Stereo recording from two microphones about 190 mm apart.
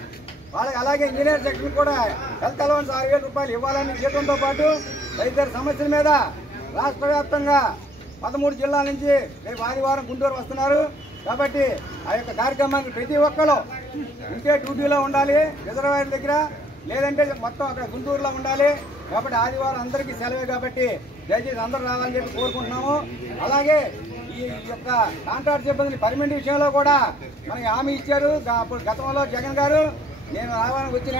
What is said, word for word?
వాళ్ళకి అలాగే engineer section కూడా హెల్త్ అలవెన్స్ ఆరు వేల రూపాయలు ఇవ్వాలని చేయడంతో పాటు తదితర సమస్యల మీద రాష్ట్ర వ్యాప్తంగా పదమూడు జిల్లాల నుంచి రేపు ఆదివారం గుంటూరు వస్తున్నారు కాబట్టి ఆ యొక్క కార్యక్రమానికి ప్రతి ఒక్కరు ఇంకే డ్యూటీలో ఉండాలి, రిజర్వాయర్ దగ్గర లేదంటే మొత్తం అక్కడ గుంటూరులో ఉండాలి. కాబట్టి ఆదివారం అందరికీ సెలవే కాబట్టి దయచేసి అందరూ రావాలని చెప్పి కోరుకుంటున్నాము. అలాగే ఈ యొక్క కాంట్రాక్ట్ సిబ్బంది పర్మనెంట్ విషయంలో కూడా మనకి హామీ ఇచ్చారు. గతంలో జగన్ గారు నేను రావాలని వచ్చిన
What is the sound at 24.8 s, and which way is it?
A man's voice, 30° left (ahead or behind).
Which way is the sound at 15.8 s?
20° left (ahead or behind).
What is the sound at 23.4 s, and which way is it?
A man's voice, 30° left (ahead or behind).